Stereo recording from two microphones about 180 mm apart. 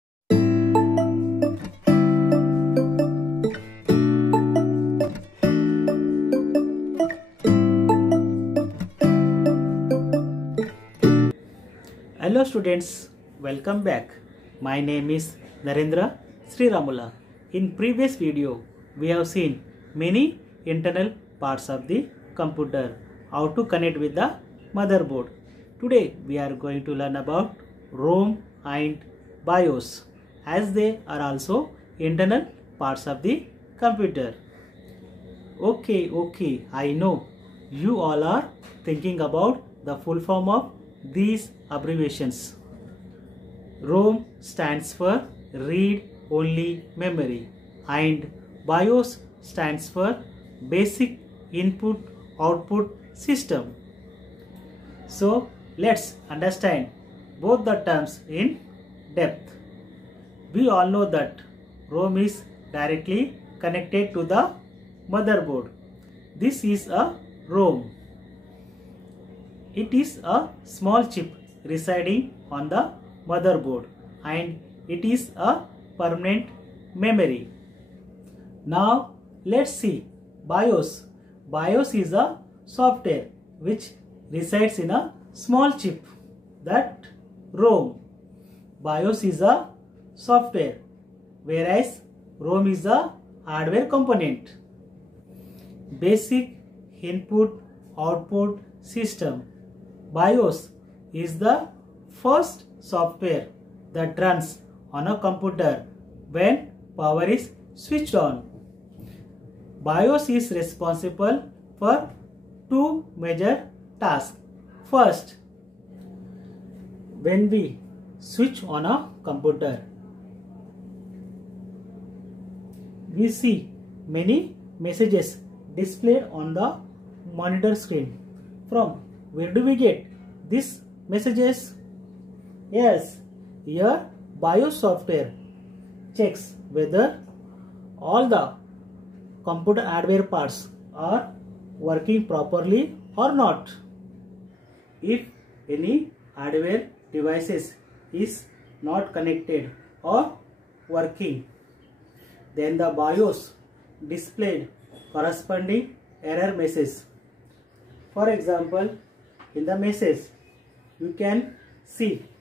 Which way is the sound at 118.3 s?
25° right (ahead or behind).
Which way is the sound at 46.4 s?
Centre (ahead or behind).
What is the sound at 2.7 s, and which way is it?
Music, centre (ahead or behind).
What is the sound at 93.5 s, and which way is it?
Speech, centre (ahead or behind).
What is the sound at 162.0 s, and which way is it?
Speech, 15° right (ahead or behind).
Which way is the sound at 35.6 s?
Centre (ahead or behind).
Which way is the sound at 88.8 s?
5° right (ahead or behind).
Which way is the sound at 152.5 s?
15° right (ahead or behind).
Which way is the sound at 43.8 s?
Centre (ahead or behind).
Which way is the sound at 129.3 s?
20° right (ahead or behind).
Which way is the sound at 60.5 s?
Centre (ahead or behind).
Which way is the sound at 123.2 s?
20° right (ahead or behind).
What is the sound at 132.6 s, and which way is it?
Speech, 15° right (ahead or behind).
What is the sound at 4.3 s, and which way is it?
Music, centre (ahead or behind).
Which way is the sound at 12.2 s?
Centre (ahead or behind).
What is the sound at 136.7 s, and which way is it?
Speech, 20° right (ahead or behind).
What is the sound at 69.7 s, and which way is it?
Speech, centre (ahead or behind).